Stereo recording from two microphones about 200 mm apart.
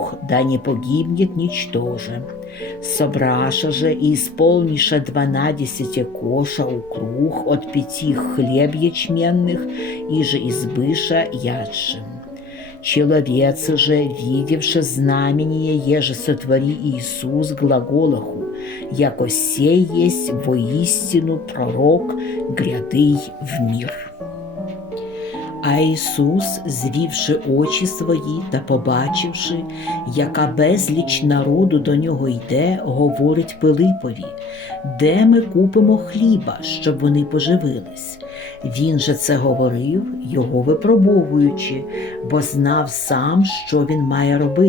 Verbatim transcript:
да не погибнет ничтоже. Собраша же и исполниша дванадесяти коша укруг от пяти хлеб ячменных, и же избыша ядшим. Человец же, видевши знамение, еже сотвори Иисус глаголаху, яко сей есть воистину пророк, грядый в мир. А Ісус, звівши очі свої та побачивши, яка безліч народу до нього йде, говорить Пилипові: «Де ми купимо хліба, щоб вони поживились?» Він же це говорив, його випробовуючи, бо знав сам, що він має робити.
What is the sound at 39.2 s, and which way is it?
Speech, 70° left (ahead or behind).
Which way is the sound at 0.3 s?
50° left (ahead or behind).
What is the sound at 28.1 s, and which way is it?
Speech, 65° left (ahead or behind).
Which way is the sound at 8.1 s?
55° left (ahead or behind).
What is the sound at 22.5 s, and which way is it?
Speech, 50° left (ahead or behind).